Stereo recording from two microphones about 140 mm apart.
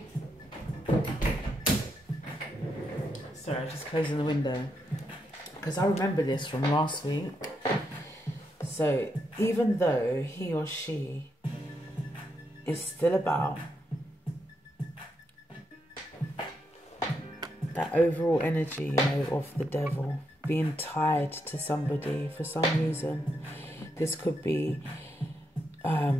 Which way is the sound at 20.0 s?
15° left (ahead or behind).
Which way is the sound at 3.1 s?
45° left (ahead or behind).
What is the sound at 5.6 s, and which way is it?
Speech, 25° left (ahead or behind).